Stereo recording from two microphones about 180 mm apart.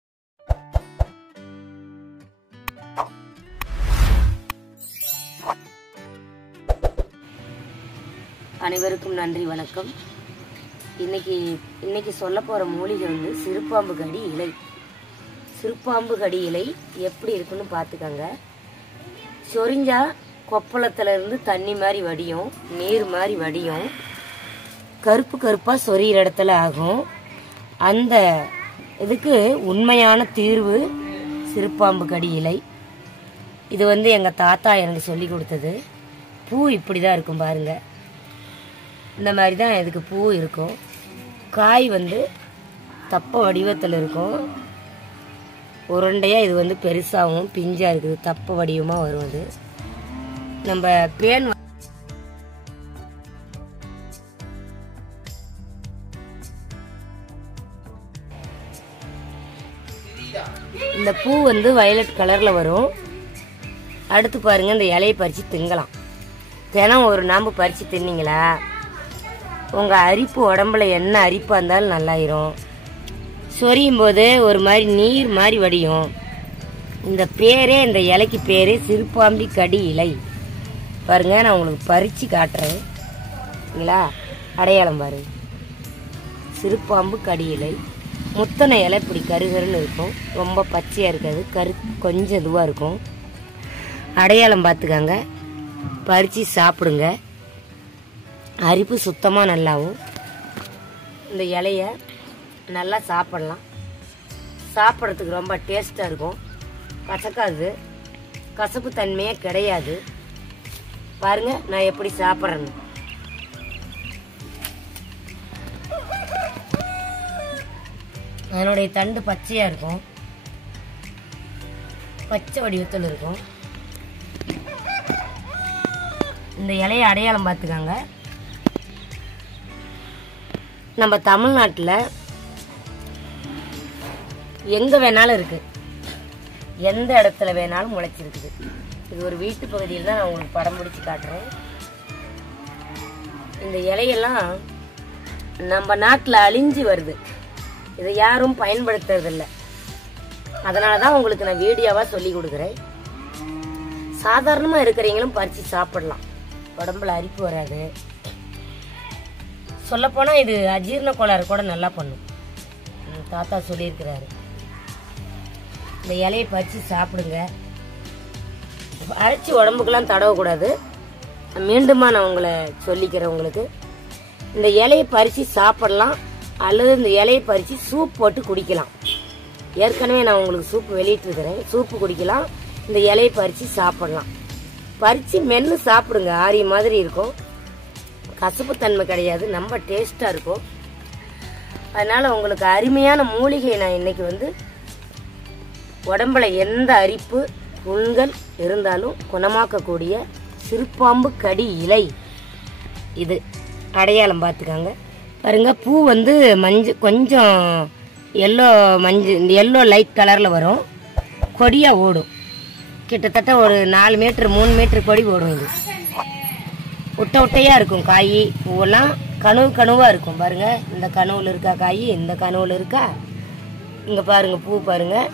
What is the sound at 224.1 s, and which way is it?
Speech, 35° right (ahead or behind).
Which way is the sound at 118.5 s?
45° right (ahead or behind).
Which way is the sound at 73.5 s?
40° right (ahead or behind).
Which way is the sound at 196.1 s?
5° right (ahead or behind).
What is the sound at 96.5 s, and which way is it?
Speech, 30° right (ahead or behind).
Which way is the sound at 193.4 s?
20° left (ahead or behind).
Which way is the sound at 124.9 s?
40° left (ahead or behind).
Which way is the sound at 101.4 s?
Centre (ahead or behind).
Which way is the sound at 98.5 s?
30° right (ahead or behind).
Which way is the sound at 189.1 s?
10° right (ahead or behind).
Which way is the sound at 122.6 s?
40° right (ahead or behind).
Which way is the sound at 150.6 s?
15° right (ahead or behind).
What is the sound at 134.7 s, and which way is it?
A woman's voice, 20° right (ahead or behind).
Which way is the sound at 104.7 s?
10° left (ahead or behind).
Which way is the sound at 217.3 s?
40° right (ahead or behind).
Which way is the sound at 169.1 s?
35° right (ahead or behind).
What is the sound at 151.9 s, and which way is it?
Speech, centre (ahead or behind).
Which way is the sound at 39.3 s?
45° right (ahead or behind).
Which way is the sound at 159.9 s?
30° right (ahead or behind).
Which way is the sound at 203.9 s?
40° right (ahead or behind).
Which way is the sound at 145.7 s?
15° right (ahead or behind).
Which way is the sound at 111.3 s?
5° right (ahead or behind).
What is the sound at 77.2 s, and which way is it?
Speech, 40° right (ahead or behind).